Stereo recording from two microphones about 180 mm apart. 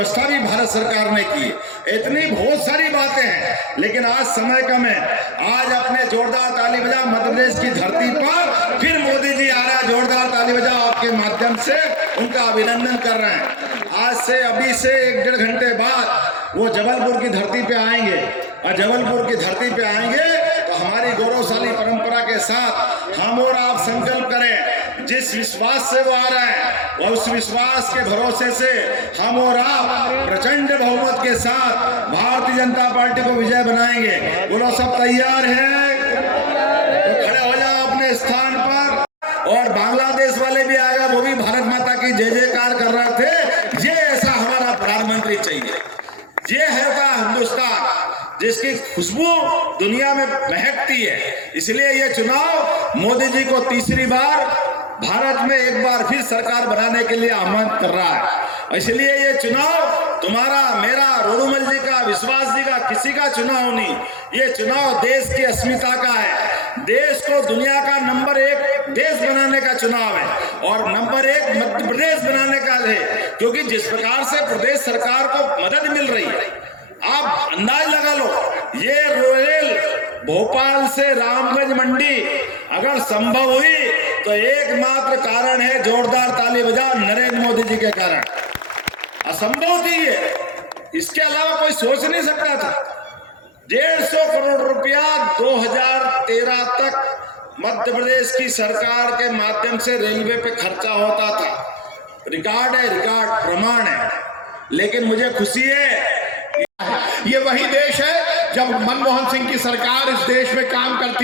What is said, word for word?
व्यवस्था भी भारत सरकार ने की। इतनी बहुत सारी बातें हैं, लेकिन आज समय कम है। आज अपने जोरदार ताली बजा मध्य प्रदेश की धरती पर फिर मोदी जी आ रहा है, जोरदार ताली बजा आपके माध्यम से उनका अभिनंदन कर रहे हैं। आज से अभी से एक डेढ़ घंटे बाद वो जबलपुर की धरती पे आएंगे, और जबलपुर की धरती पे आएंगे तो हमारी गौरवशाली परंपरा के साथ हम और आप संकल्प करें, जिस विश्वास से वो आ रहे हैं और उस विश्वास के भरोसे से हम और आप प्रचंड बहुमत के साथ भारतीय जनता पार्टी को विजय बनाएंगे। बोलो सब तैयार हैं? तो खड़े हो जाओ अपने स्थान पर। और बांग्लादेश वाले भी आएगा, वो भी भारत माता की जय जयकार कर रहे थे। ये ऐसा हमारा प्रधानमंत्री चाहिए। ये है का हिंदुस्तान जिसकी खुशबू दुनिया में महकती है। इसलिए ये चुनाव मोदी जी को तीसरी बार भारत में एक बार फिर सरकार बनाने के लिए आह्वान कर रहा है। इसलिए ये चुनाव तुम्हारा, मेरा, रोडूमल जी का, विश्वास जी का, किसी का चुनाव नहीं। ये चुनाव देश की अस्मिता का है। देश को दुनिया का नंबर एक देश बनाने का चुनाव है, और नंबर एक मध्य प्रदेश बनाने का है। क्योंकि जिस प्रकार से प्रदेश सरकार को मदद मिल रही है, आप अंदाज लगा लो, ये रोयल भोपाल से रामगंज मंडी अगर संभव हुई तो एकमात्र कारण है जोरदार ताली बजा नरेंद्र मोदी जी के कारण। असंभव थी ये, इसके अलावा कोई सोच नहीं सकता था। डेढ़ सौ करोड़ रुपया दो हजार तेरह तक मध्य प्रदेश की सरकार के माध्यम से रेलवे पे खर्चा होता था। रिकॉर्ड है, रिकॉर्ड प्रमाण है। लेकिन मुझे खुशी है, ये वही देश है जब मनमोहन सिंह की सरकार इस देश में काम करती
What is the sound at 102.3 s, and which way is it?
A man's voice, 60° right (ahead or behind).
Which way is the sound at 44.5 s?
65° right (ahead or behind).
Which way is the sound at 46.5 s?
60° right (ahead or behind).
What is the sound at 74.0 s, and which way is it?
A man's voice, 65° right (ahead or behind).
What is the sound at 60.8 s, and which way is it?
A man's voice, 65° right (ahead or behind).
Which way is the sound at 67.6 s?
60° right (ahead or behind).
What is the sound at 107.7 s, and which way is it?
A man's voice, 35° right (ahead or behind).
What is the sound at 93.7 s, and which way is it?
A man's voice, 60° right (ahead or behind).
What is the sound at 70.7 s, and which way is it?
A man's voice, 60° right (ahead or behind).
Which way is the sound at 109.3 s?
70° right (ahead or behind).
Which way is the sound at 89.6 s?
55° right (ahead or behind).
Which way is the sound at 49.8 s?
60° right (ahead or behind).